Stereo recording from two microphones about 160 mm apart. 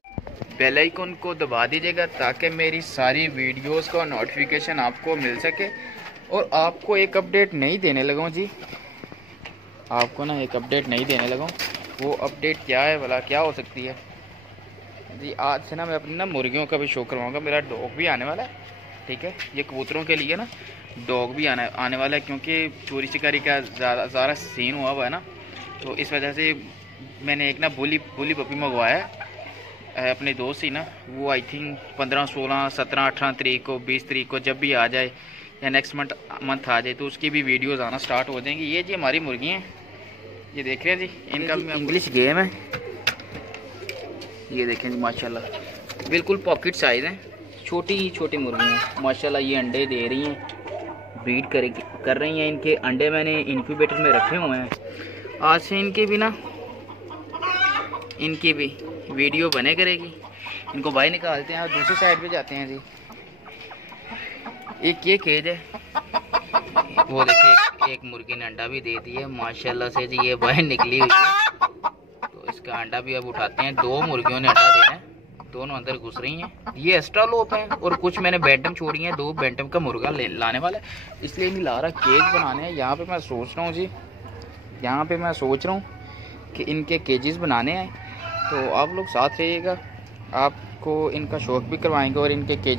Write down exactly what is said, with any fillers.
Bell icon को दबा दीजिएगा ताकि मेरी सारी वीडियोस का नोटिफिकेशन आपको मिल सके। और आपको एक अपडेट नहीं देने लगा जी, आपको ना एक अपडेट नहीं देने लगा। वो अपडेट क्या है भला, क्या हो सकती है जी? आज से ना मैं अपनी ना मुर्गियों का भी शो करवाऊँगा। मेरा डॉग भी आने वाला है, ठीक है। ये कबूतरों के लिए ना डॉग भी आने आने वाला है, क्योंकि चोरी शिकारी का ज़्यादा ज़्यादा सीन हुआ हुआ है ना, तो इस वजह से मैंने एक ना बुली बुली पपी मंगवाया है अपने दोस्त ही ना। वो आई थिंक पंद्रह सोलह सत्रह अठारह तारीख को, बीस तारीख को जब भी आ जाए या नेक्स्ट मंथ मंथ आ जाए तो उसकी भी वीडियोस आना स्टार्ट हो जाएंगी। ये जी हमारी मुर्गी हैं, ये देख रहे हैं जी, इनका इंग्लिश गेम है। ये देखें जी माशाल्लाह बिल्कुल पॉकेट साइज़ हैं, छोटी ही छोटी मुर्गी हैं माशाल्लाह। ये अंडे दे रही हैं, ब्रीड कर कर रही हैं। इनके अंडे मैंने इंक्यूबेटर में रखे हुए हैं। आज से इनके भी ना इनकी भी वीडियो बने करेगी। इनको बाहर निकालते हैं और दूसरी साइड पे जाते हैं जी। एक ये केज है, वो देखिए एक, एक मुर्गी ने अंडा भी दे दिया माशाल्लाह से जी। ये बाहर निकली हुई है, तो इसका अंडा भी अब उठाते हैं। दो मुर्गियों ने अंडा देना है, दोनों अंदर घुस रही हैं। ये एक्स्ट्रा लोप है और कुछ मैंने बैंटम छोड़ी हैं। दो बैंटम का मुर्गा ले लाने वाला है, इसलिए नहीं ला रहा। केज बनाने हैं यहाँ पे। मैं सोच रहा हूँ जी, यहाँ पे मैं सोच रहा हूँ कि इनके केजेस बनाने हैं, तो आप लोग साथ रहिएगा। आपको इनका शौक भी करवाएंगे और इनके केज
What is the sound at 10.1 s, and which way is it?
Speech, 35° right (ahead or behind).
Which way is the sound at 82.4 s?
25° right (ahead or behind).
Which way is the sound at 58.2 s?
10° right (ahead or behind).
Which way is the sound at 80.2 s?
10° left (ahead or behind).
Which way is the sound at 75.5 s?
5° right (ahead or behind).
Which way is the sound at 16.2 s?
40° right (ahead or behind).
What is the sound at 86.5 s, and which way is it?
Speech, 15° right (ahead or behind).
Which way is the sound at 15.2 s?
15° right (ahead or behind).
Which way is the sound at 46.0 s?
Centre (ahead or behind).